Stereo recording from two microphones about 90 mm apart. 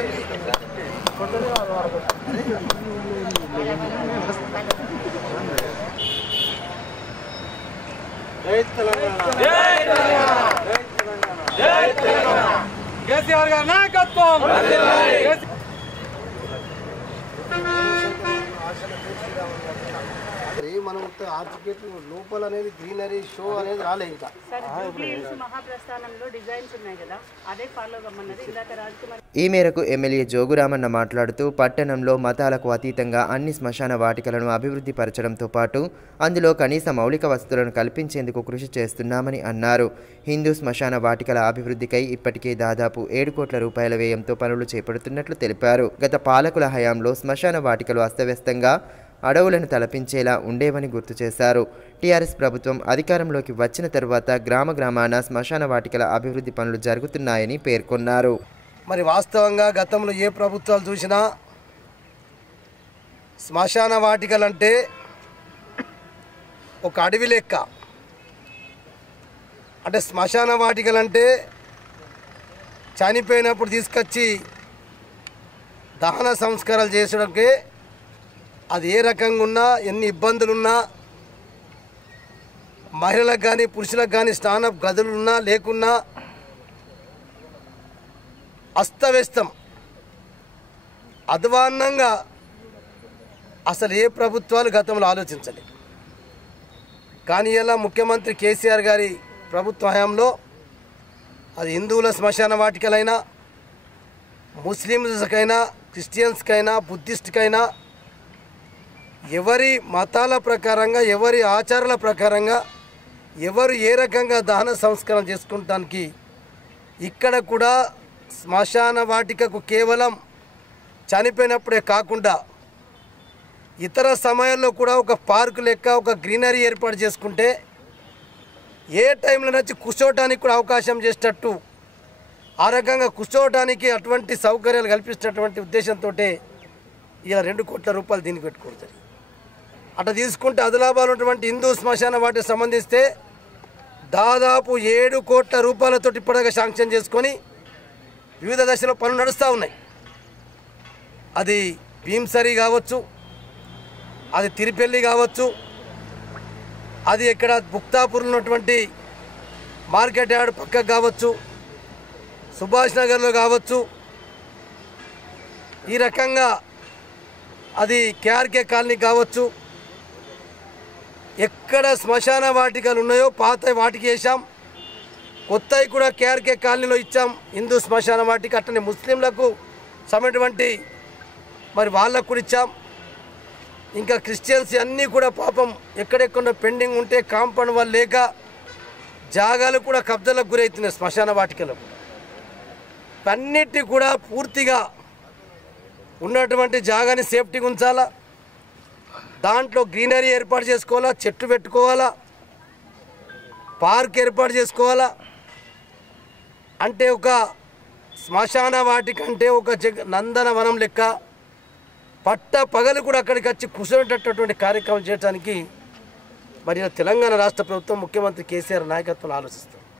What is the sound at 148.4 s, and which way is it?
A man's voice, 5° left (ahead or behind).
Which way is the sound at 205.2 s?
15° left (ahead or behind).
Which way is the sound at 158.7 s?
10° left (ahead or behind).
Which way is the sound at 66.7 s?
10° left (ahead or behind).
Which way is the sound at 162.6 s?
5° left (ahead or behind).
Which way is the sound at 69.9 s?
10° left (ahead or behind).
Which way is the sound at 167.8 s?
10° left (ahead or behind).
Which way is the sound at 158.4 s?
20° left (ahead or behind).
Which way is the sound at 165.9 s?
10° left (ahead or behind).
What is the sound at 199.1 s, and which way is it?
A man's voice, 15° left (ahead or behind).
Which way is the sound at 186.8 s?
10° left (ahead or behind).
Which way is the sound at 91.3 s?
5° left (ahead or behind).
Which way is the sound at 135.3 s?
20° left (ahead or behind).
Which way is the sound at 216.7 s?
10° left (ahead or behind).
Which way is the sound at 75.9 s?
5° left (ahead or behind).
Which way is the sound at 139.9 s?
5° left (ahead or behind).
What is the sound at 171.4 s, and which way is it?
A man's voice, 10° left (ahead or behind).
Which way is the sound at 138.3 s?
20° left (ahead or behind).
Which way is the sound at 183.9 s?
10° left (ahead or behind).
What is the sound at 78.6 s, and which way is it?
A man's voice, 10° left (ahead or behind).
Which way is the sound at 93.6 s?
10° left (ahead or behind).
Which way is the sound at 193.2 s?
10° left (ahead or behind).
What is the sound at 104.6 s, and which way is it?
Speech, 5° left (ahead or behind).